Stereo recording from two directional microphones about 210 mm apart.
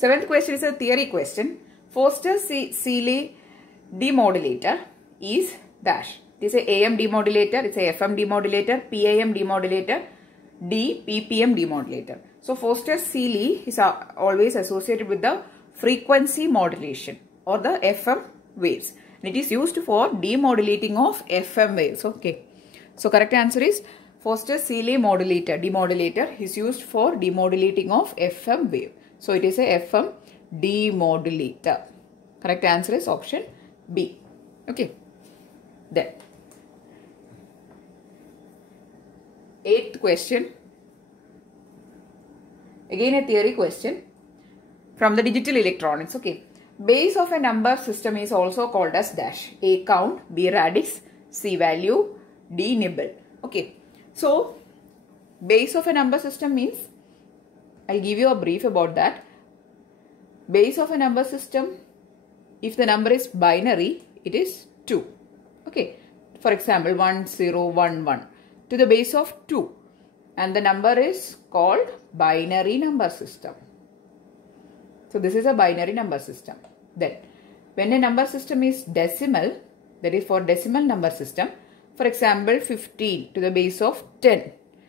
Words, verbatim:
Seventh question is a theory question. Foster-Seeley demodulator is dash. It is a A M demodulator, it's a F M demodulator, P A M demodulator, D P P M demodulator. So Foster-Seeley is always associated with the frequency modulation or the F M waves. And it is used for demodulating of F M waves. Okay. So correct answer is Foster-Seeley modulator, demodulator is used for demodulating of F M wave. So it is a F M demodulator. Correct answer is option B. Okay. Then eighth question. Again a theory question from the digital electronics. Okay. Base of a number system is also called as dash. A count, B radix, C value, D nibble. Okay. So base of a number system means, I'll give you a brief about that. Base of a number system, if the number is binary, it is two. Okay. For example, one zero one one to the base of two, and the number is called binary number system. So this is a binary number system. Then when a number system is decimal, that is for decimal number system, for example fifteen to the base of ten,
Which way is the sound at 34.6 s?
40° left (ahead or behind).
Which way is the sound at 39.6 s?
45° left (ahead or behind).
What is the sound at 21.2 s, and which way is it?
Speech, 35° left (ahead or behind).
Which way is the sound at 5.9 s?
10° left (ahead or behind).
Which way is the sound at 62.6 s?
45° left (ahead or behind).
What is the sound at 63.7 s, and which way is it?
A woman's voice, 45° left (ahead or behind).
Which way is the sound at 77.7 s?
45° left (ahead or behind).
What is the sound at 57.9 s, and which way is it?
A woman's voice, 45° left (ahead or behind).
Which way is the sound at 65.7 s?
45° left (ahead or behind).